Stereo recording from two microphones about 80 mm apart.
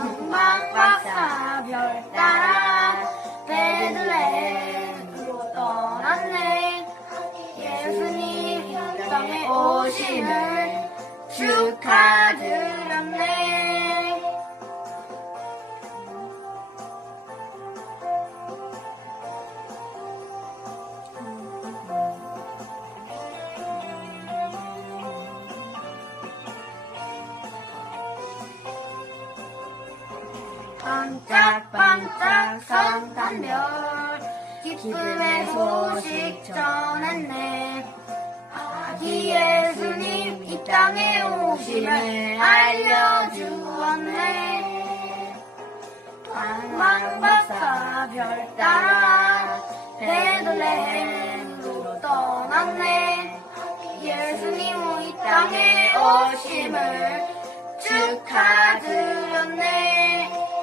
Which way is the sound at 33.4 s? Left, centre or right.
Centre.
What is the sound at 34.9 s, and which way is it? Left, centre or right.
Music, left.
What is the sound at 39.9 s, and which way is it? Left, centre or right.
Music, left.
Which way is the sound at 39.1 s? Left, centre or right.
Centre.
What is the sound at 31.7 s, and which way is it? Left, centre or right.
Child singing, left.